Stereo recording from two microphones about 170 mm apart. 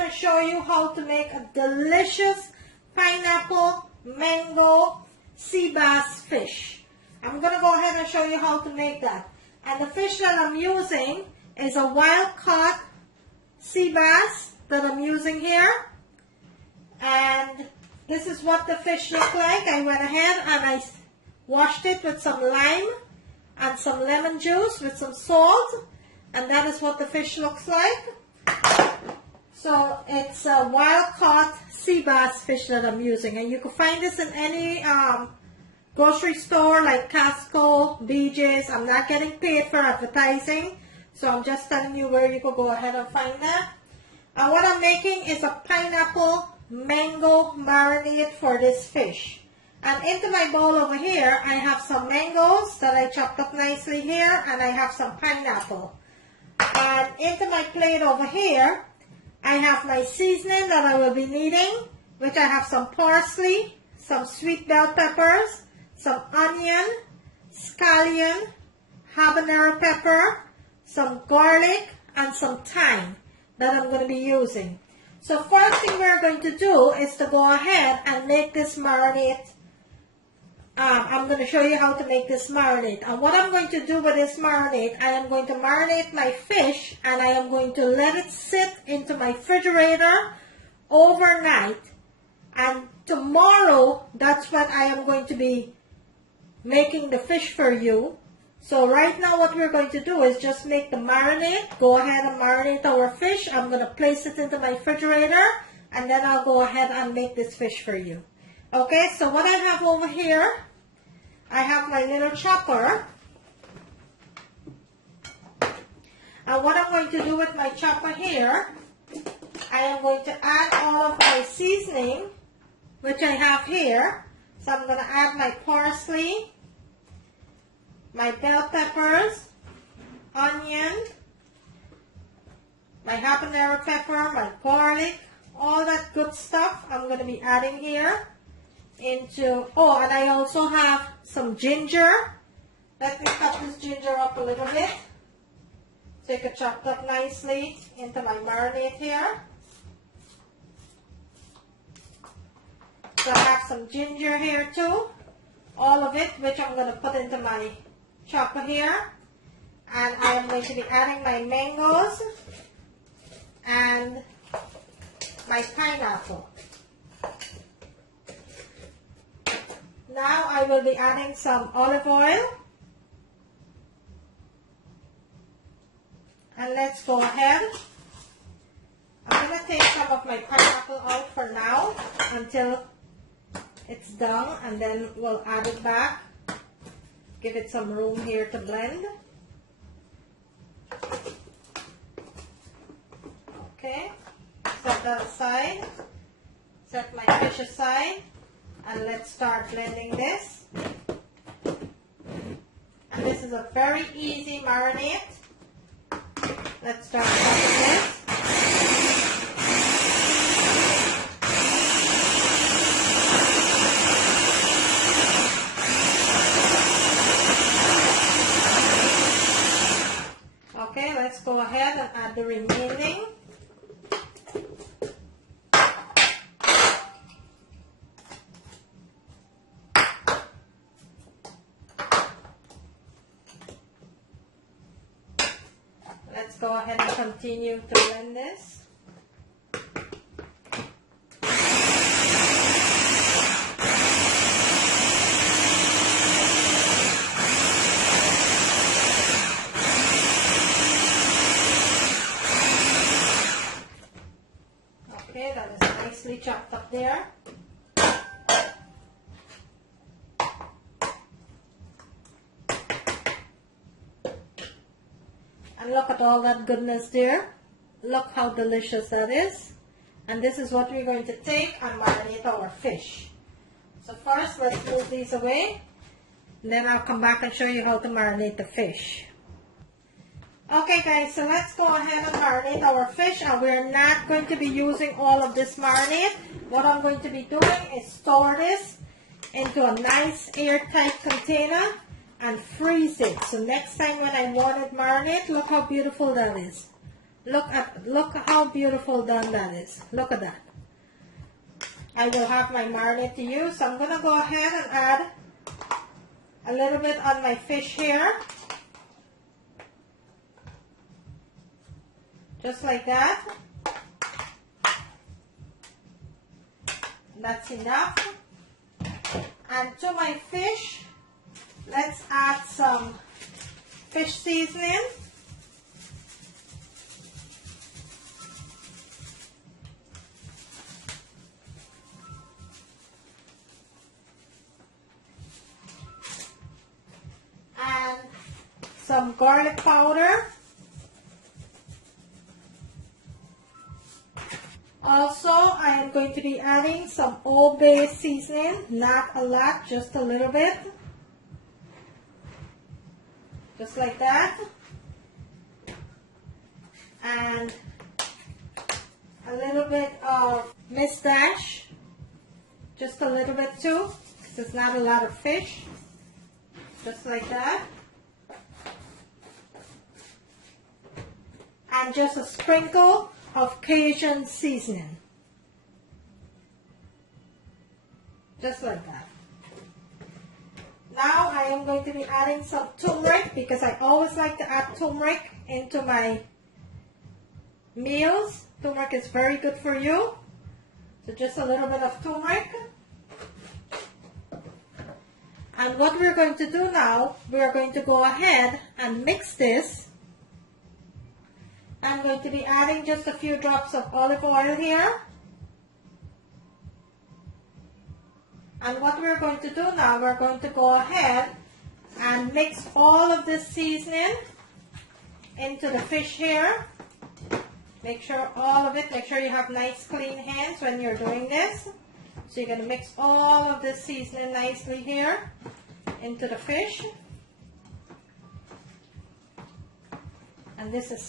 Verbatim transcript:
going to show you how to make a delicious pineapple mango sea bass fish. I'm going to go ahead and show you how to make that. And the fish that I'm using is a wild caught sea bass that I'm using here. And this is what the fish look like. I went ahead and I washed it with some lime and some lemon juice with some salt. And that is what the fish looks like. So it's a wild caught sea bass fish that I'm using. And you can find this in any um, grocery store like Costco, B J's. I'm not getting paid for advertising. So I'm just telling you where you can go ahead and find that. And what I'm making is a pineapple mango marinade for this fish. And into my bowl over here, I have some mangoes that I chopped up nicely here, and I have some pineapple. And into my plate over here, I have my seasoning that I will be needing, which I have some parsley, some sweet bell peppers, some onion, scallion, habanero pepper, some garlic, and some thyme that I'm going to be using. So first thing we're going to do is to go ahead and make this marinade. Um, I'm going to show you how to make this marinade. And what I'm going to do with this marinade, I am going to marinate my fish and I am going to let it sit into my refrigerator overnight. And tomorrow, that's when I am going to be making the fish for you. So right now what we're going to do is just make the marinade. Go ahead and marinate our fish. I'm going to place it into my refrigerator and then I'll go ahead and make this fish for you. Okay, so what I have over here, I have my little chopper. And what I'm going to do with my chopper here, I am going to add all of my seasoning, which I have here. So I'm going to add my parsley, my bell peppers, onion, my habanero pepper, my garlic, all that good stuff I'm going to be adding here into, oh, and I also have some ginger. Let me cut this ginger up a little bit so it can chop up nicely into my marinade here. So I have some ginger here too, all of it, which I'm going to put into my chopper here. And I am going to be adding my mangoes and my pineapple. Now I will be adding some olive oil. And let's go ahead. I'm going to take some of my pineapple out for now until it's done, and then we'll add it back. Give it some room here to blend. Okay, set that aside. Set my fish aside. And let's start blending this. And this is a very easy marinade. Let's start blending this. Okay, let's go ahead and add the remaining. Let's go ahead and continue to blend this. Okay, that is nicely chopped up there. And look at all that goodness there. Look how delicious that is. And this is what we're going to take and marinate our fish. So first, let's move these away. And then I'll come back and show you how to marinate the fish. Okay guys, so let's go ahead and marinate our fish. And we're not going to be using all of this marinade. What I'm going to be doing is store this into a nice airtight container and freeze it. So next time when I want it marinate, look how beautiful that is. Look at look how beautiful done that is. Look at that. I will have my marinade to use. So I'm going to go ahead and add a little bit on my fish here. Just like that. That's enough. And to my fish, let's add some fish seasoning. And some garlic powder. Also, I am going to be adding some Old Bay seasoning, not a lot, just a little bit. Just like that. And a little bit of Miss Dash, just a little bit too, because there's not a lot of fish. Just like that. And just a sprinkle of Cajun seasoning. Just like that. Now I am going to be adding some turmeric, because I always like to add turmeric into my meals. Turmeric is very good for you. So just a little bit of turmeric. And what we're going to do now, we are going to go ahead and mix this. I'm going to be adding just a few drops of olive oil here. And what we're going to do now, we're going to go ahead and mix all of this seasoning into the fish here. Make sure all of it, make sure you have nice clean hands when you're doing this. So you're going to mix all of this seasoning nicely here into the fish. And this is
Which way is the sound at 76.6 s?
60° left (ahead or behind).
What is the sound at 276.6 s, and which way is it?
A woman's voice, 70° left (ahead or behind).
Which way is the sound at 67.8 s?
65° left (ahead or behind).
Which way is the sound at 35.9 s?
70° left (ahead or behind).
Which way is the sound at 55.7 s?
90° left.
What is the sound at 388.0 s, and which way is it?
Speech, 70° left (ahead or behind).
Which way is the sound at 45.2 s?
70° left (ahead or behind).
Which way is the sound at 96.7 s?
60° left (ahead or behind).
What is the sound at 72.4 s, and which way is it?
A woman's voice, 65° left (ahead or behind).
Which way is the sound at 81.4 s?
65° left (ahead or behind).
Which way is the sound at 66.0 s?
60° left (ahead or behind).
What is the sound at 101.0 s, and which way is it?
A woman's voice, 70° left (ahead or behind).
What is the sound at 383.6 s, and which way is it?
A woman's voice, 70° left (ahead or behind).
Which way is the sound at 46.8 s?
70° left (ahead or behind).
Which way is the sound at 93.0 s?
60° left (ahead or behind).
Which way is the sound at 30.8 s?
60° left (ahead or behind).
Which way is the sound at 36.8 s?
65° left (ahead or behind).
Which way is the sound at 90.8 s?
55° left (ahead or behind).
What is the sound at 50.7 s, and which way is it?
A woman's voice, 65° left (ahead or behind).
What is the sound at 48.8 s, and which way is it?
A woman's voice, centre (ahead or behind).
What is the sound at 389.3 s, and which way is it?
A woman's voice, 65° left (ahead or behind).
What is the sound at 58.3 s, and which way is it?
A woman's voice, 65° left (ahead or behind).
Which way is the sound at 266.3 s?
55° left (ahead or behind).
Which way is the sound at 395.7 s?
75° left (ahead or behind).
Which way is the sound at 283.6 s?
55° left (ahead or behind).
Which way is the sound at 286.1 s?
55° left (ahead or behind).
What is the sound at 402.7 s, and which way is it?
A woman's voice, 60° left (ahead or behind).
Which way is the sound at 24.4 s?
60° left (ahead or behind).